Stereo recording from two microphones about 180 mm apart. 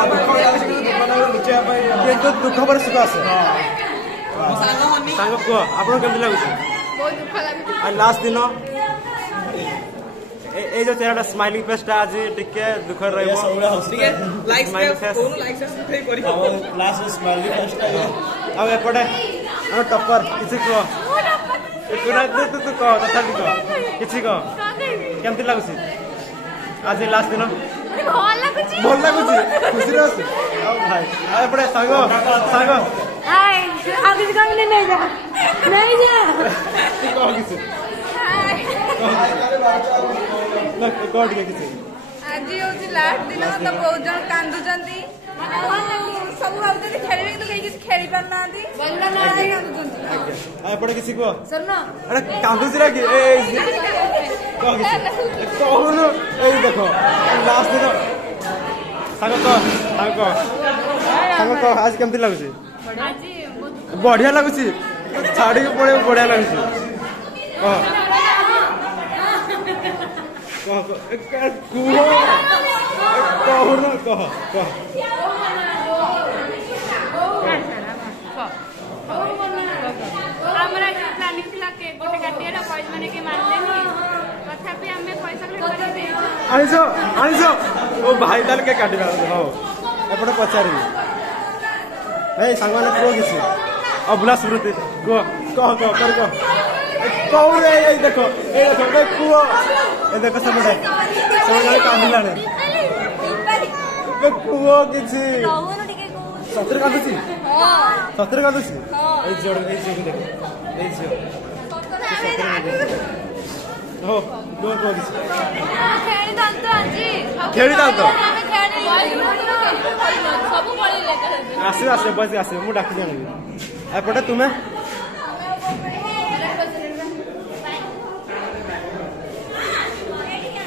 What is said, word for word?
কিন্তু দুঃখ ପରେ ସୁଖ ଆସେ। ସାଙ୍ଗ କୁହ ଆପଣ କେମିତି ଲାଗୁଛି? ବହୁତ ଦୁଃଖ ଲାଗୁଛି। ଆଉ ଲାଷ୍ଟ ଦିନ এই যে চেহারাটা স্মাইলিং ফেসটা আজ টিকে দুঃখ রহিব টিকে লাইক স্মাইলিং ফেস কোন লাইক ফেস উঠাই পড়ি লাস্ট স্মাইলিং ফেসটা আর এপটে আর টপার কিছু কো একুরা তু তু তু কো কথা কো কিছু কো কেমতি লাগুছি আজ লাস্ট দিন? ভাল লাগুছি ভাল লাগুছি খুশি আছে আও ভাই আর এপটে সাঙ্গ সাঙ্গ হাই আর কিছু কম নেই যা নেই যা তুই কো কিছু आज हूँ लास्ट दिन तो बहुत जन कांदुंट सब भावुँ खेल किसी खेली पारना किसी कह कांदुची कि कहूनु देख लास्ट दिन साग कह साग कह साग कह आज केमती लगुच बढ़िया लगुच छाड़ी पड़े बढ़िया लगुच कह कहून कह कह हमरा प्लानिंग थिला के गोटे गाडिया पैसा माने के मारलेनी तथापि हमें पैसा कलेक्ट कर दे आइसो आइसो ओ भाई दाल के काटिबा हो एपटे पचारी ए संगवान को किसी अबला स्मृति को कह कह कर कह कौ रे ए देखो ए देखो ए कुओ ए देखो सबडे सबडे कांदिला ने ए कुओ किछि रहउनो टिके को सतर कांदुछि हां सतर कांदुछि ए जोड़ ए जो देखो ए जो हो गो गो किछि खेली दांतो आजी खेली दांतो हमें खेली सब पळी लेका आसे आसे बस आसे मु डाकी जानी एपटे तुमे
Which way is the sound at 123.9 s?
Centre (ahead or behind).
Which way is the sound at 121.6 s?
10° left (ahead or behind).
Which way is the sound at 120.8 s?
30° left (ahead or behind).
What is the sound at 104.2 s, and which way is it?
Speech, 25° left (ahead or behind).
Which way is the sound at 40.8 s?
30° right (ahead or behind).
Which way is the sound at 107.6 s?
50° left (ahead or behind).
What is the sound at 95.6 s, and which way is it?
Speech, 20° left (ahead or behind).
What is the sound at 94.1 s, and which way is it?
Speech, centre (ahead or behind).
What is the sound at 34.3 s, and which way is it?
A woman's voice, 10° right (ahead or behind).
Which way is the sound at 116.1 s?
10° right (ahead or behind).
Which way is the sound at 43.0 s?
5° left (ahead or behind).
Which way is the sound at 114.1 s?
35° left (ahead or behind).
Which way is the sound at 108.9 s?
40° left (ahead or behind).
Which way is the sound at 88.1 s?
10° left (ahead or behind).